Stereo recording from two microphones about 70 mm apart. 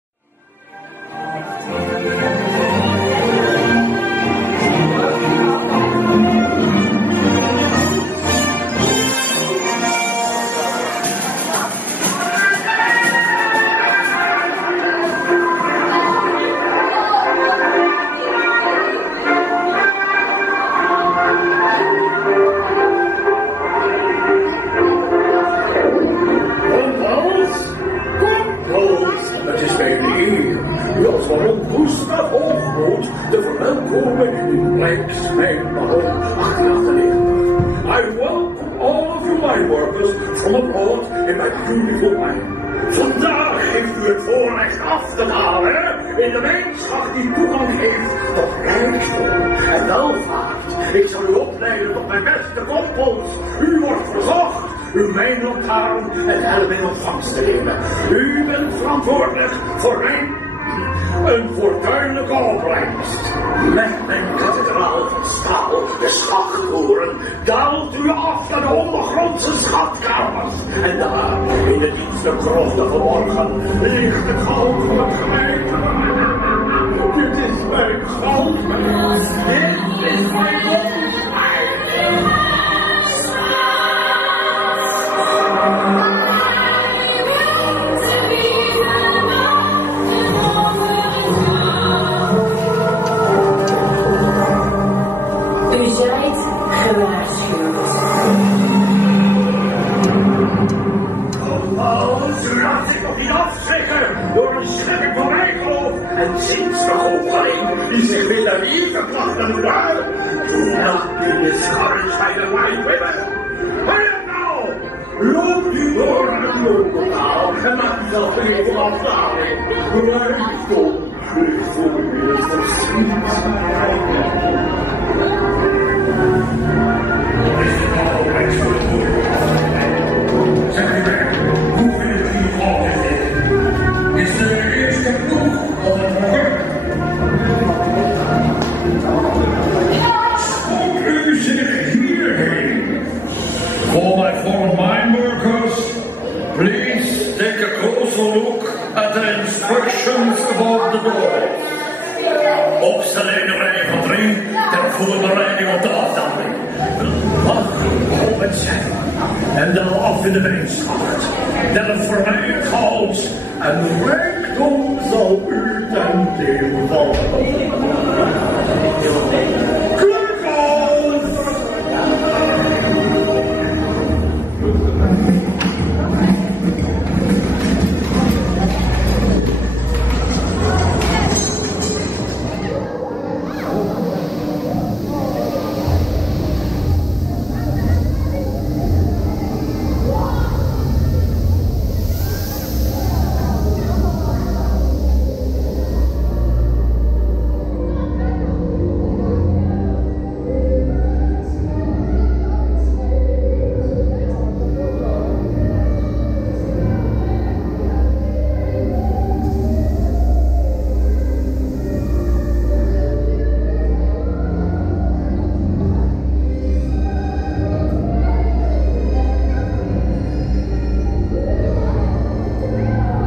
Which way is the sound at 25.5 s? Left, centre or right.
Left.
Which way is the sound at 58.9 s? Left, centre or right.
Right.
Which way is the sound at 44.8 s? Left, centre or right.
Right.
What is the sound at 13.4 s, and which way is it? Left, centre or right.
Music, right.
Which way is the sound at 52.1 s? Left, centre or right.
Right.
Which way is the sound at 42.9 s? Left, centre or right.
Right.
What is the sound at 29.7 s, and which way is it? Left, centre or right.
Chatter, left.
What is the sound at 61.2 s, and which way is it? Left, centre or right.
Music, right.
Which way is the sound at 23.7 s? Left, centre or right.
Right.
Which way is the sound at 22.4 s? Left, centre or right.
Left.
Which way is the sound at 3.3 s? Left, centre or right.
Left.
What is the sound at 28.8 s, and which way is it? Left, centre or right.
Music, left.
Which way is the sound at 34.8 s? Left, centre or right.
Right.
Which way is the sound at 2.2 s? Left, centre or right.
Right.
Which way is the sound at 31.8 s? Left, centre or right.
Left.